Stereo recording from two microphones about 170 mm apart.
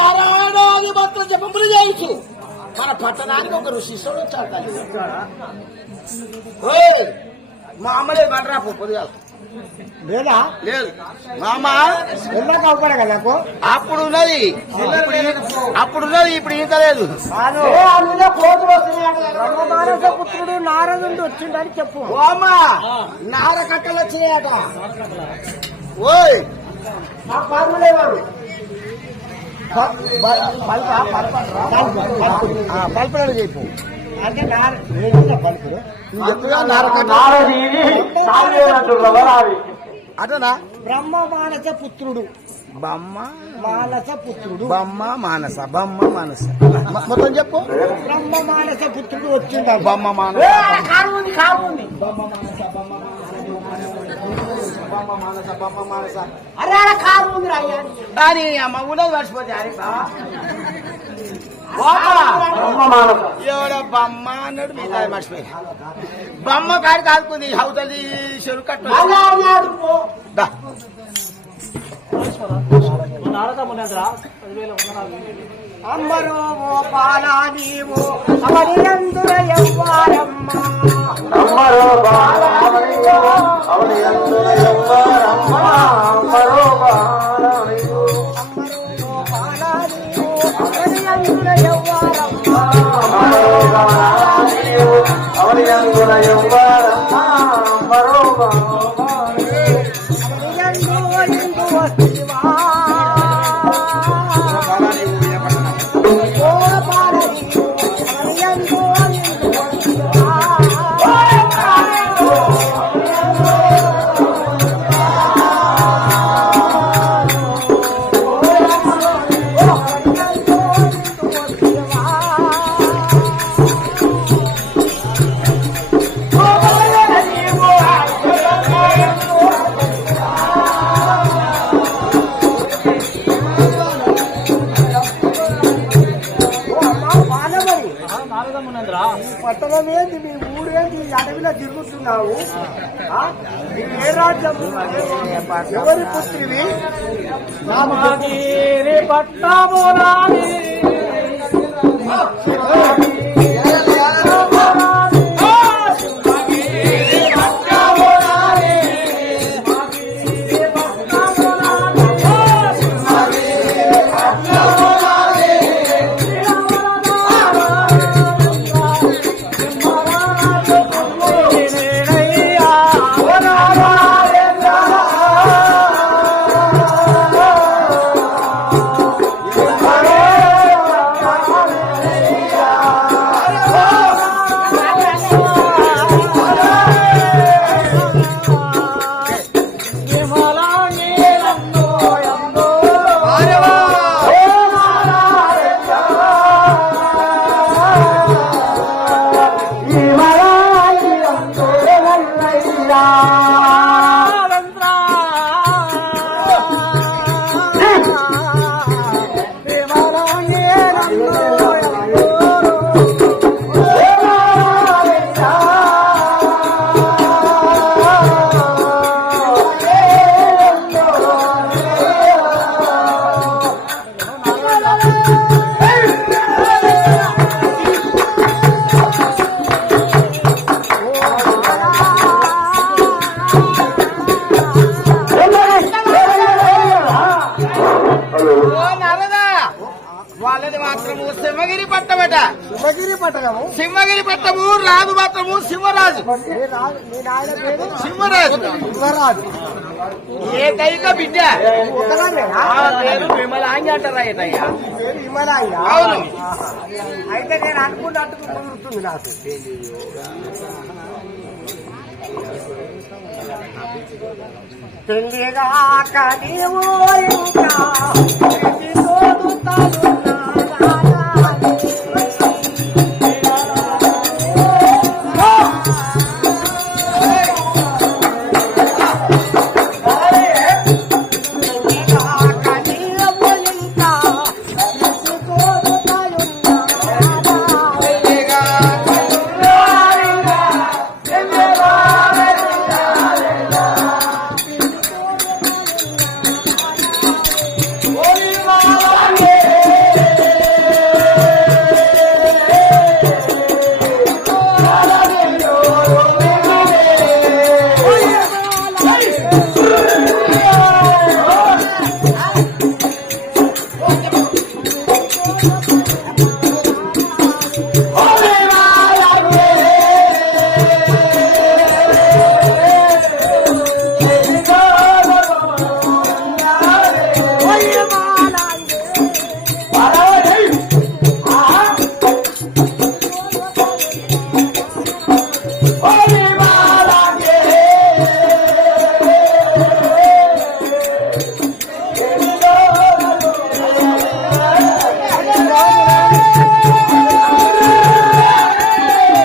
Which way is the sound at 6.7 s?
30° left (ahead or behind).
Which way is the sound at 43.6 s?
45° right (ahead or behind).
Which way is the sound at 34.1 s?
45° right (ahead or behind).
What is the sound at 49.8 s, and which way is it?
A woman's voice, centre (ahead or behind).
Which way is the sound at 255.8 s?
Centre (ahead or behind).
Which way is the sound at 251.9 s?
20° left (ahead or behind).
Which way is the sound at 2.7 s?
30° left (ahead or behind).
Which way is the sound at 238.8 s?
5° left (ahead or behind).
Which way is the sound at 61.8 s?
Centre (ahead or behind).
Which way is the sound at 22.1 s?
15° left (ahead or behind).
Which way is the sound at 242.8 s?
20° left (ahead or behind).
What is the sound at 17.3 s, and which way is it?
A woman's voice, 10° right (ahead or behind).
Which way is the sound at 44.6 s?
15° right (ahead or behind).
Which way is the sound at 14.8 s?
20° right (ahead or behind).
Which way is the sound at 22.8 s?
35° left (ahead or behind).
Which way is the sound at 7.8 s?
15° left (ahead or behind).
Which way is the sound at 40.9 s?
45° right (ahead or behind).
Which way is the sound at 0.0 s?
30° left (ahead or behind).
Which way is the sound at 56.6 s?
Centre (ahead or behind).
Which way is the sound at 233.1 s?
5° right (ahead or behind).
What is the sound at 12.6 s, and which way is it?
A woman's voice, 45° right (ahead or behind).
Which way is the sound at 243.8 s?
5° left (ahead or behind).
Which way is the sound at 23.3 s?
20° left (ahead or behind).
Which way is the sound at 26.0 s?
20° left (ahead or behind).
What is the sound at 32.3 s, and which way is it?
A man's voice, 15° right (ahead or behind).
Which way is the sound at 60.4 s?
85° left.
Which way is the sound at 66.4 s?
10° left (ahead or behind).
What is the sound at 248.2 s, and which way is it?
A woman's voice, centre (ahead or behind).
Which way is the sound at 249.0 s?
20° left (ahead or behind).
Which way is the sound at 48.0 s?
45° right (ahead or behind).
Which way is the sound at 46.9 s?
25° right (ahead or behind).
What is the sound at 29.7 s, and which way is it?
A man's voice, 20° right (ahead or behind).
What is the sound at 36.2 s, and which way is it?
Speech, 25° right (ahead or behind).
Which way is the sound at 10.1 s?
45° right (ahead or behind).